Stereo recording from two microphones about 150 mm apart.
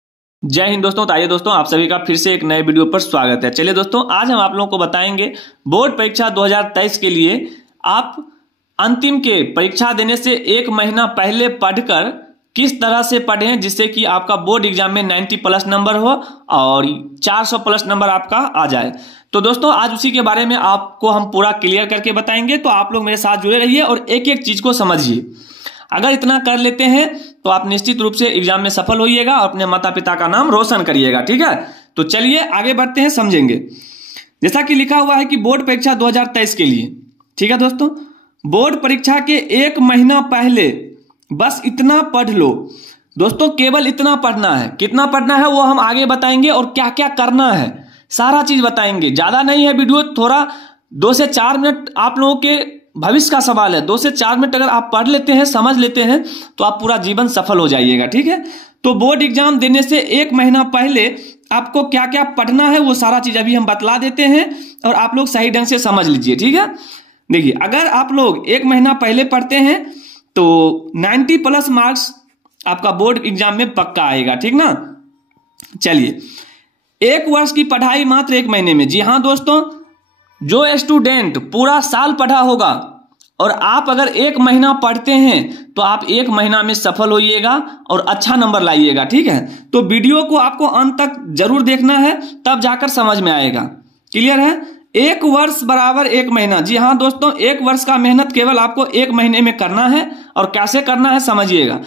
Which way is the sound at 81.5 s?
35° right (ahead or behind).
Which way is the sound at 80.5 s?
35° right (ahead or behind).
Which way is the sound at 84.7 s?
45° right (ahead or behind).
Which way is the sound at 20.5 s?
35° right (ahead or behind).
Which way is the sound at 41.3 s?
65° right (ahead or behind).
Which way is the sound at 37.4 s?
65° right (ahead or behind).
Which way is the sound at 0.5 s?
40° right (ahead or behind).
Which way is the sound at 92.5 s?
40° right (ahead or behind).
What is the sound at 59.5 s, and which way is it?
Speech, 45° right (ahead or behind).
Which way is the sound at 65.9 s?
45° right (ahead or behind).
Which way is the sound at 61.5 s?
60° right (ahead or behind).